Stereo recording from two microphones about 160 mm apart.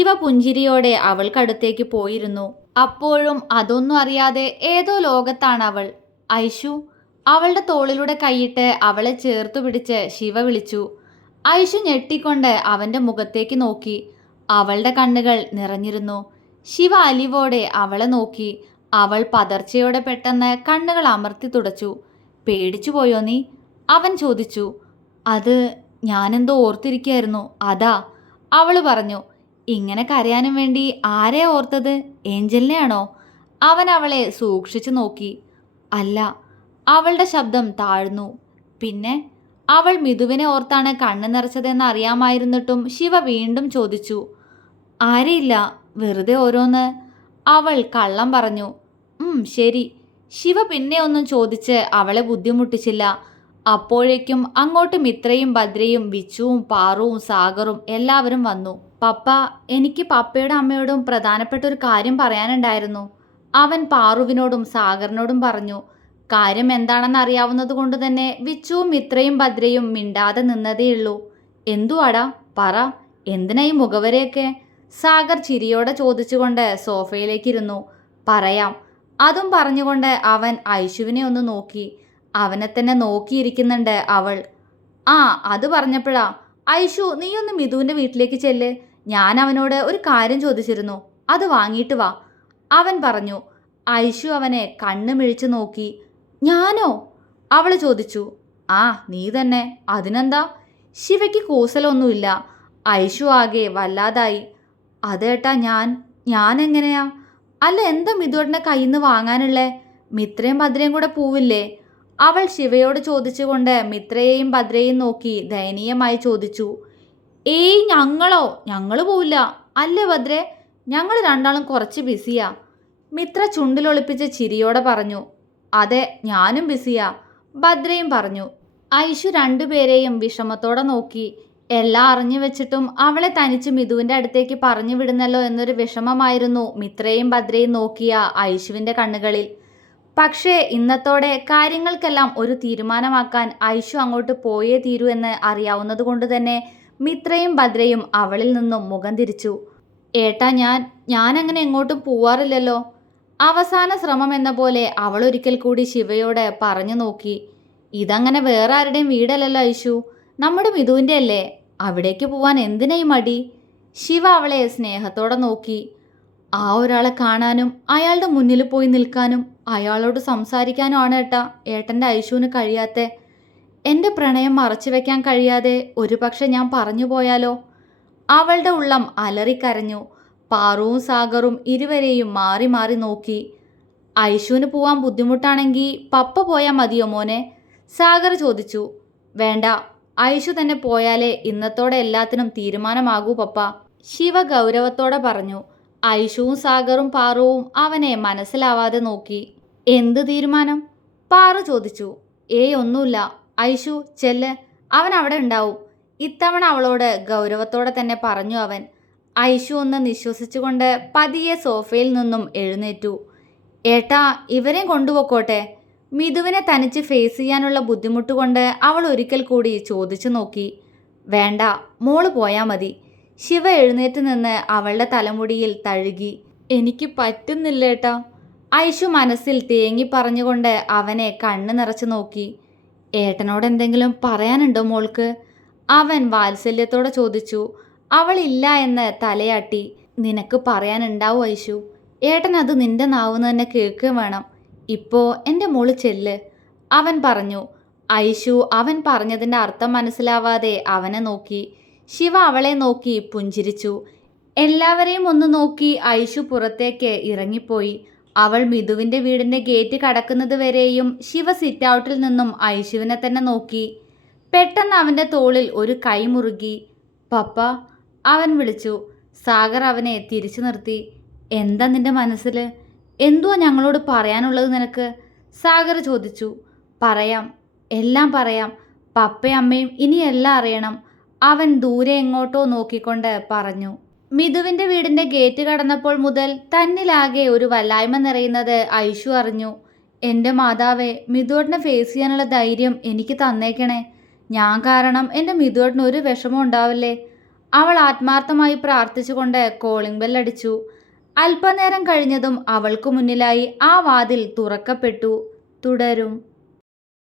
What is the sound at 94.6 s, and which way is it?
A woman's voice, 20° left (ahead or behind).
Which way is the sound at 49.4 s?
30° left (ahead or behind).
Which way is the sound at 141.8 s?
20° left (ahead or behind).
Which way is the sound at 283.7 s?
25° left (ahead or behind).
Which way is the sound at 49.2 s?
20° left (ahead or behind).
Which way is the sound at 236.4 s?
20° left (ahead or behind).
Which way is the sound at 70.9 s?
20° left (ahead or behind).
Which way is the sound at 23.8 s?
30° left (ahead or behind).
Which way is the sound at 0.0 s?
30° left (ahead or behind).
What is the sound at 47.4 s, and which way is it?
Speech, 30° left (ahead or behind).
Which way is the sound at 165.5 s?
20° left (ahead or behind).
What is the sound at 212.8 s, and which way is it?
A woman's voice, 20° left (ahead or behind).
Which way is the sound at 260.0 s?
25° left (ahead or behind).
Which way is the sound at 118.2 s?
25° left (ahead or behind).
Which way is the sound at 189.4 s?
25° left (ahead or behind).